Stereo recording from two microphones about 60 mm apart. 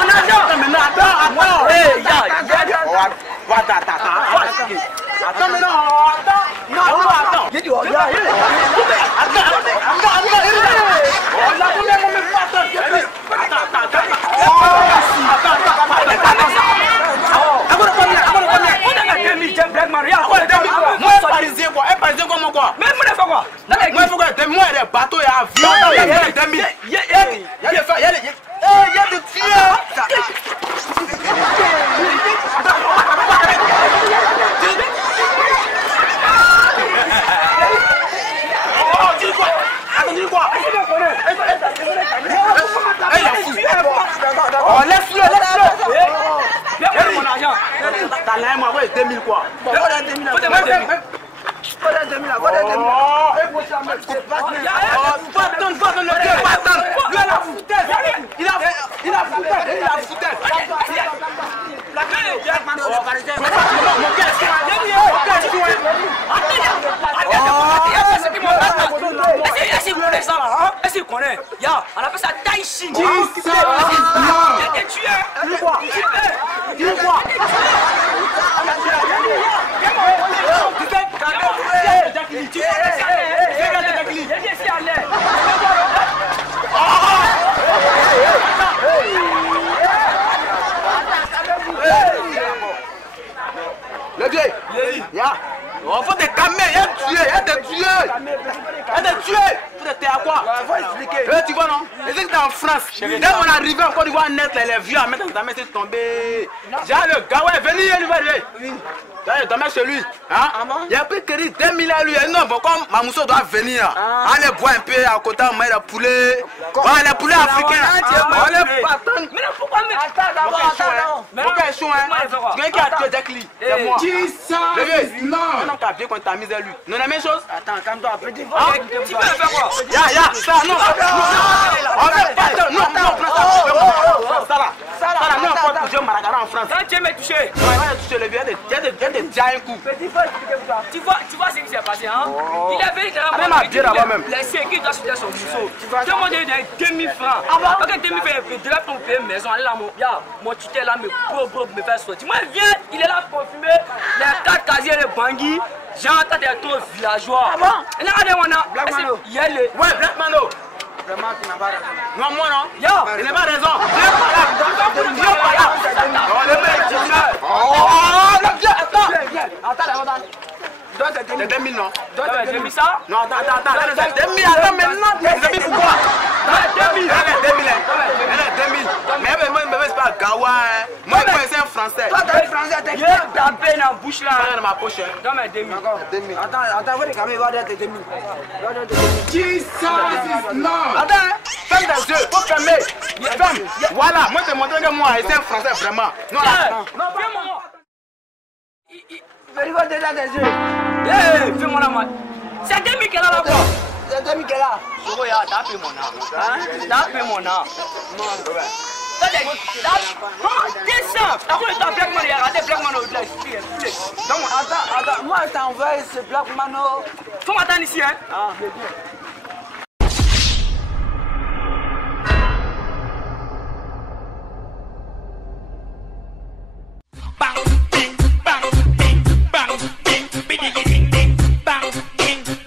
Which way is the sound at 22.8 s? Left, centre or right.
Centre.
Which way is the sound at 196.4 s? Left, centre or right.
Centre.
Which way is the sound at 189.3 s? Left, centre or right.
Centre.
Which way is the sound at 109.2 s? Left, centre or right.
Centre.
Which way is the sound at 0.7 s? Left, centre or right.
Centre.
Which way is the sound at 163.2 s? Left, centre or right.
Centre.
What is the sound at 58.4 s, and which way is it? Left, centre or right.
Speech, centre.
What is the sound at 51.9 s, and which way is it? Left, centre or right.
A man's voice, centre.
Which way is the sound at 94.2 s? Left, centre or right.
Centre.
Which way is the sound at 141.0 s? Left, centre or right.
Left.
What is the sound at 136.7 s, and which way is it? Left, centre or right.
A man's voice, left.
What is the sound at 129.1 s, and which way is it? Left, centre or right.
Speech, centre.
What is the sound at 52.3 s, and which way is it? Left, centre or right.
A man's voice, right.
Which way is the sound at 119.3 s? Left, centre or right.
Left.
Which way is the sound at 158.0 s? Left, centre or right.
Centre.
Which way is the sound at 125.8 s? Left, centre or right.
Centre.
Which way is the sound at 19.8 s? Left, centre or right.
Centre.